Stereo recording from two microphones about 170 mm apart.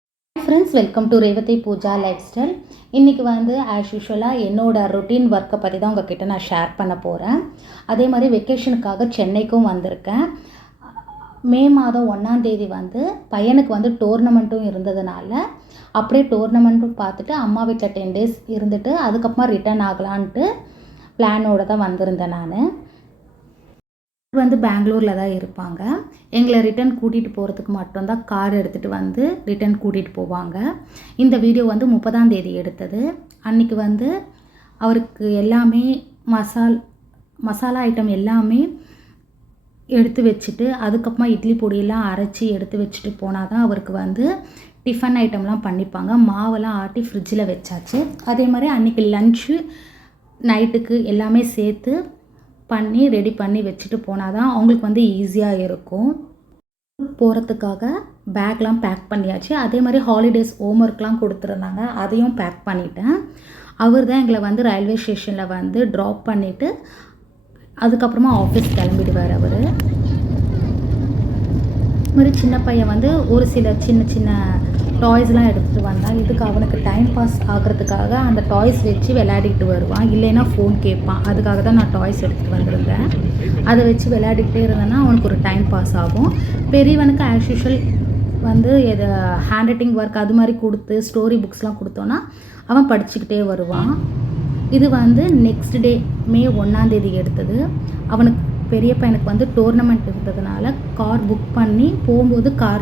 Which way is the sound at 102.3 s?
10° right (ahead or behind).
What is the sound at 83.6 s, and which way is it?
A woman's voice, 10° right (ahead or behind).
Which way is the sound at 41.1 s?
10° right (ahead or behind).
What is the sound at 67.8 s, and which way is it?
A woman's voice, 10° right (ahead or behind).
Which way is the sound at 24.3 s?
10° right (ahead or behind).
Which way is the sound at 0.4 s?
25° right (ahead or behind).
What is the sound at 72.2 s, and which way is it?
A woman's voice, 10° right (ahead or behind).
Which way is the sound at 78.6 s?
10° right (ahead or behind).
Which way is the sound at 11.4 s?
35° right (ahead or behind).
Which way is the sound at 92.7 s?
10° right (ahead or behind).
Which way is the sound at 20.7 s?
25° right (ahead or behind).